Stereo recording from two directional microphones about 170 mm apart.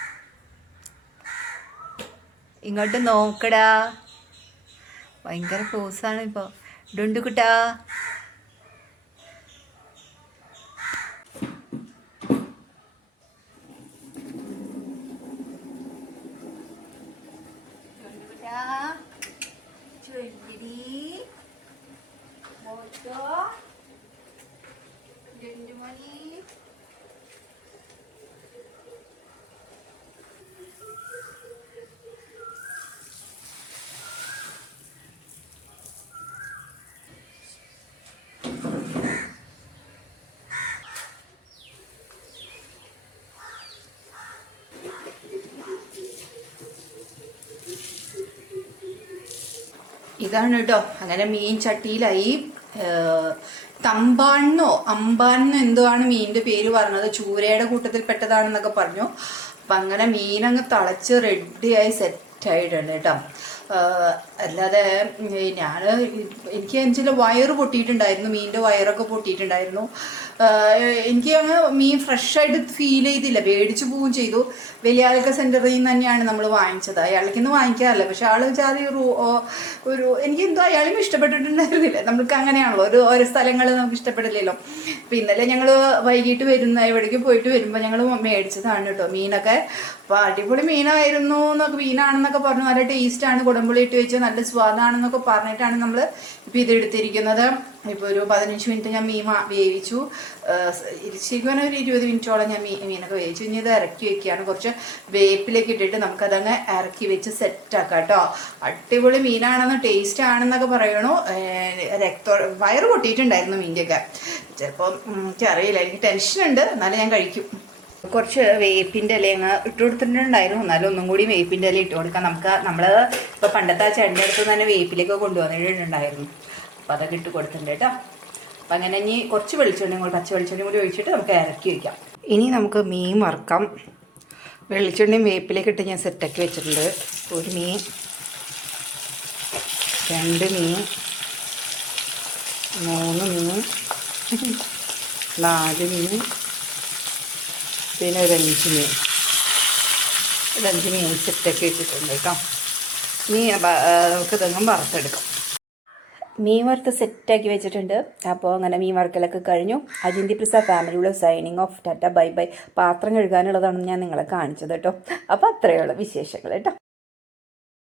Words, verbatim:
ഇങ്ങോട്ട് നോക്കടാ. ഭയങ്കര പോസാണ് ഇപ്പോൾ. ഡുണ്ടുകുട്ടാ ഇതാണ് കേട്ടോ. അങ്ങനെ മീൻ ചട്ടിയിലായി. തമ്പാണെന്നോ അമ്പാനെന്നോ എന്തോ ആണ് മീനിൻ്റെ പേര് പറഞ്ഞത്. ചൂരയുടെ കൂട്ടത്തിൽ പെട്ടതാണെന്നൊക്കെ പറഞ്ഞു. അപ്പം അങ്ങനെ മീനങ്ങ് തിളച്ച് റെഡിയായി സെറ്റായിട്ടുണ്ട് കേട്ടോ. അല്ലാതെ ഞാൻ എനിക്ക് എന്നുവെച്ചാൽ വയറ് പൊട്ടിയിട്ടുണ്ടായിരുന്നു, മീനിൻ്റെ വയറൊക്കെ പൊട്ടിയിട്ടുണ്ടായിരുന്നു. എനിക്ക് അങ്ങ് മീൻ ഫ്രഷായിട്ട് ഫീൽ ചെയ്തില്ല, മേടിച്ചു പോവുകയും ചെയ്തു. വലിയാലക്ക സെൻറ്ററിൽ നിന്ന് തന്നെയാണ് നമ്മൾ വാങ്ങിച്ചത്. അയാൾക്കൊന്നും വാങ്ങിക്കാറില്ല, പക്ഷെ ആൾ വെച്ചാൽ ഒരു ഒരു എനിക്ക് എന്തോ അയാളും ഇഷ്ടപ്പെട്ടിട്ടുണ്ടായിരുന്നില്ല. നമുക്ക് അങ്ങനെയാണല്ലോ, ഒരു ഓരോ സ്ഥലങ്ങൾ നമുക്ക് ഇഷ്ടപ്പെടില്ലല്ലോ. അപ്പം ഇന്നലെ ഞങ്ങൾ വൈകിട്ട് വരുന്ന എവിടേക്ക് പോയിട്ട് വരുമ്പോൾ ഞങ്ങൾ മേടിച്ചതാണ് കേട്ടോ മീനൊക്കെ. അപ്പോൾ അടിപൊളി മീനായിരുന്നു എന്നൊക്കെ, മീനാണെന്നൊക്കെ പറഞ്ഞു. നല്ല ടേസ്റ്റാണ്, കുടമ്പുളി ഇട്ട് വെച്ചാൽ നല്ല സ്വാദാണെന്നൊക്കെ പറഞ്ഞിട്ടാണ് നമ്മൾ ഇപ്പോൾ ഇതെടുത്തിരിക്കുന്നത്. ഇപ്പോൾ ഒരു പതിനഞ്ച് മിനിറ്റ് ഞാൻ മീൻ വേവിച്ചു. ശരിക്കും ഒരു ഇരുപത് മിനിറ്റോളം ഞാൻ മീൻ മീനൊക്കെ വേവിച്ചു. ഇനി ഇത് ഇറക്കി വെക്കുകയാണ്. കുറച്ച് വേപ്പിലേക്ക് ഇട്ടിട്ട് നമുക്കതങ്ങ് ഇറക്കി വെച്ച് സെറ്റാക്കാം കേട്ടോ. അടിപൊളി മീനാണെന്ന്, ടേസ്റ്റ് ആണെന്നൊക്കെ പറയണു. രക്തോ വയറ് പൊട്ടിയിട്ടുണ്ടായിരുന്നു മീൻ്റെയൊക്കെ. ചിലപ്പോൾ എനിക്കറിയില്ല, എനിക്ക് ടെൻഷനുണ്ട്, എന്നാലും ഞാൻ കഴിക്കും. കുറച്ച് വേപ്പിൻ്റെ ഇല അങ്ങ് ഇട്ട് കൊടുത്തിട്ടുണ്ടായിരുന്നു. എന്നാലും ഒന്നും കൂടി വേപ്പിൻ്റെ ഇല ഇട്ട് കൊടുക്കാം നമുക്ക്. നമ്മൾ ഇപ്പോൾ പണ്ടത്തെ ആ ചെടിൻ്റെ അടുത്ത് തന്നെ വേപ്പിലേക്ക് കൊണ്ടുവന്നിട്ടുണ്ടായിരുന്നു. അപ്പോൾ അതൊക്കെ ഇട്ട് കൊടുത്തിട്ടുണ്ട് കേട്ടോ. അപ്പം അങ്ങനെ ഇനി കുറച്ച് വെളിച്ചെണ്ണയും കൂടി, പച്ച വെളിച്ചെണ്ണയും കൂടി ഒഴിച്ചിട്ട് നമുക്ക് ഇറക്കി വയ്ക്കാം. ഇനി നമുക്ക് മീൻ വറുക്കാം. വെളിച്ചെണ്ണയും വേപ്പിലേക്ക് ഇട്ട് ഞാൻ സെറ്റാക്കി വെച്ചിട്ടുണ്ട്. ഒരു മീൻ, രണ്ട് മീൻ, മൂന്ന് മീൻ, നാല് മീൻ, പിന്നെ ഒരു അഞ്ച് മീൻ. ഒരു അഞ്ച് മീൻ സെറ്റാക്കി വെച്ചിട്ടുണ്ട് കേട്ടോ. ഇനി നമുക്ക് ഇതെങ്ങും വറുത്തെടുക്കാം. മീൻ വറുത്ത് സെറ്റാക്കി വെച്ചിട്ടുണ്ട്. അപ്പോൾ അങ്ങനെ മീൻ വറുക്കലൊക്കെ കഴിഞ്ഞു. അജിന്തി Prasad ഫാമിലിയുള്ള signing off. Tata bye bye. പാത്രം കഴുകാനുള്ളതാണെന്ന് ഞാൻ നിങ്ങളെ കാണിച്ചത് കേട്ടോ. അപ്പോൾ അത്രയുള്ള വിശേഷങ്ങൾ കേട്ടോ.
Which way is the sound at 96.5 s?
20° right (ahead or behind).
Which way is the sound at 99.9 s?
40° right (ahead or behind).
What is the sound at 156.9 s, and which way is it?
Speech, 10° right (ahead or behind).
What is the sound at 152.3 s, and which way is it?
Speech, 5° right (ahead or behind).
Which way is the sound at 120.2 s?
15° right (ahead or behind).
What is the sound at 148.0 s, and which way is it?
Speech, centre (ahead or behind).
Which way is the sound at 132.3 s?
5° left (ahead or behind).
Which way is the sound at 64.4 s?
20° right (ahead or behind).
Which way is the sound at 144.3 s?
5° left (ahead or behind).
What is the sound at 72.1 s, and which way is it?
A woman's voice, 20° right (ahead or behind).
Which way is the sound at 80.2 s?
20° right (ahead or behind).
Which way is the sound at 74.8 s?
20° right (ahead or behind).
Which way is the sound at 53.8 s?
25° right (ahead or behind).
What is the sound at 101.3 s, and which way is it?
A woman's voice, 20° right (ahead or behind).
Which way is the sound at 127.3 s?
30° right (ahead or behind).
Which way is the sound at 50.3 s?
10° right (ahead or behind).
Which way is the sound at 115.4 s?
20° right (ahead or behind).